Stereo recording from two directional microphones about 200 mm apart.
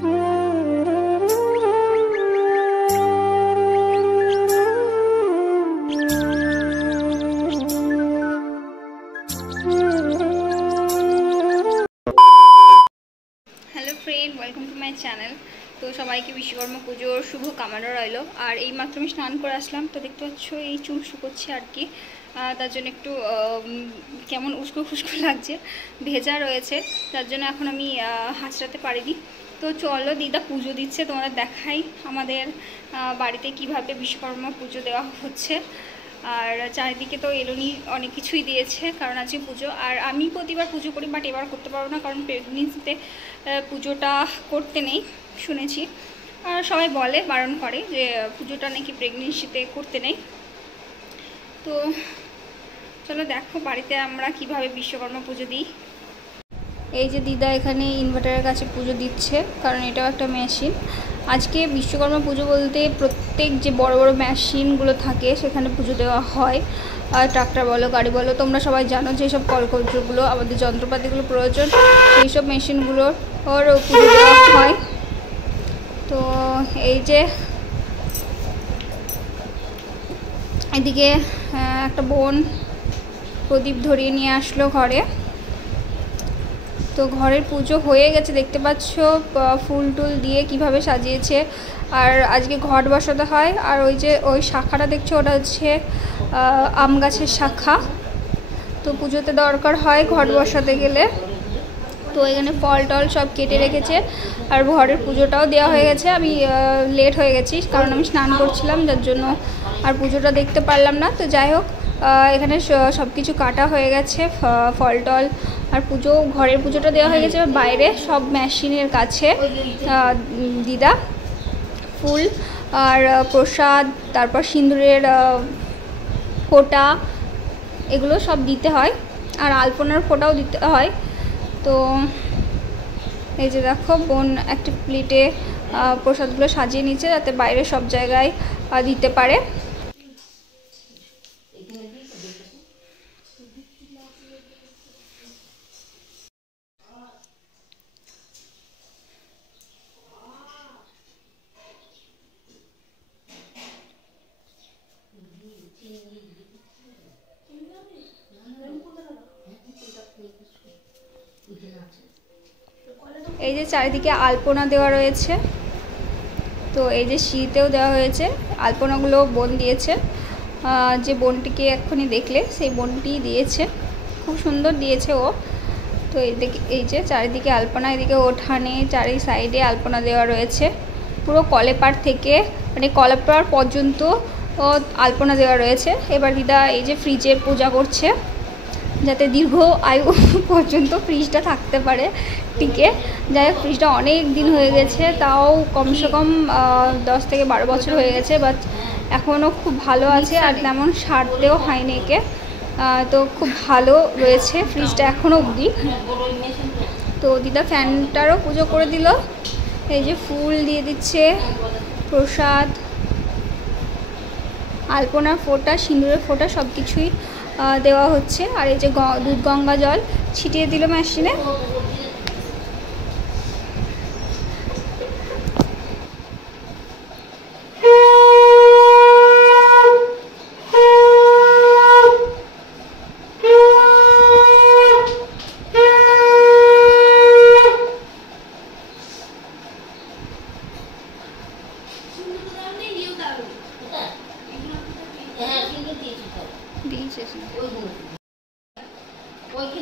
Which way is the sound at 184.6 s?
Centre (ahead or behind).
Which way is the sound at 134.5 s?
5° left (ahead or behind).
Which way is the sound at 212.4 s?
Centre (ahead or behind).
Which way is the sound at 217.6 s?
5° left (ahead or behind).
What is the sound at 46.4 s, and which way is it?
A woman's voice, 5° right (ahead or behind).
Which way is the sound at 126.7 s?
Centre (ahead or behind).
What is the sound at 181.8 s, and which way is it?
A woman's voice, centre (ahead or behind).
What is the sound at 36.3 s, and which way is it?
A woman's voice, 5° right (ahead or behind).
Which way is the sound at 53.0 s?
5° right (ahead or behind).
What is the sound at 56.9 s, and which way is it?
A woman's voice, 5° left (ahead or behind).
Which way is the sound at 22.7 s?
5° right (ahead or behind).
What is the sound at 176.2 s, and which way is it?
A woman's voice, centre (ahead or behind).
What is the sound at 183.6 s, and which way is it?
A woman's voice, 20° right (ahead or behind).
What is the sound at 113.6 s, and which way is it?
A woman's voice, centre (ahead or behind).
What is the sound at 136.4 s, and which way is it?
A woman's voice, centre (ahead or behind).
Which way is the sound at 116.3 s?
Centre (ahead or behind).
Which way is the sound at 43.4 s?
5° right (ahead or behind).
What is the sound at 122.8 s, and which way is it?
A woman's voice, centre (ahead or behind).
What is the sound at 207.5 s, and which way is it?
A woman's voice, centre (ahead or behind).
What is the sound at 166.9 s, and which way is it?
A woman's voice, 5° left (ahead or behind).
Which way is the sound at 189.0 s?
Centre (ahead or behind).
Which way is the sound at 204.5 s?
Centre (ahead or behind).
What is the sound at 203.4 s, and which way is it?
A woman's voice, 5° right (ahead or behind).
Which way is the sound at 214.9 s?
5° left (ahead or behind).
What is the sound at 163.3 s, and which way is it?
A woman's voice, 5° left (ahead or behind).